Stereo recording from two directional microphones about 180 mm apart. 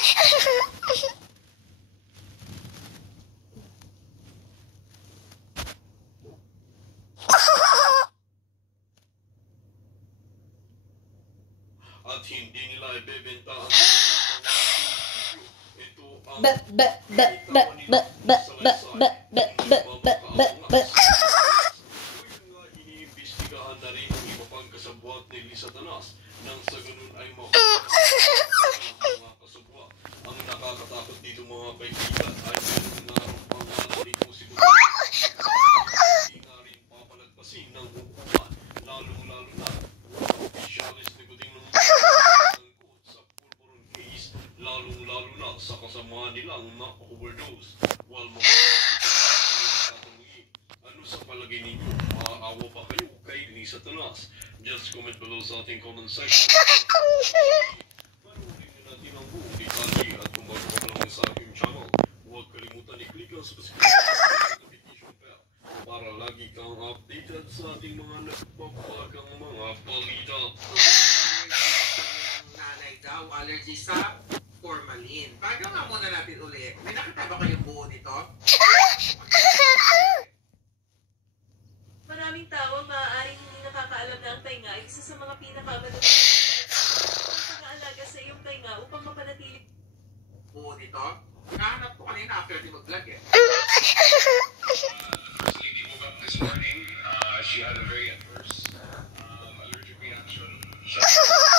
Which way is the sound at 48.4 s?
80° left.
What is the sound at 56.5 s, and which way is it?
Speech, 90° left.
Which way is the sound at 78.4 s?
90° left.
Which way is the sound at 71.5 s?
90° left.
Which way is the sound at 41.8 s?
35° left (ahead or behind).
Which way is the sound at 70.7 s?
90° left.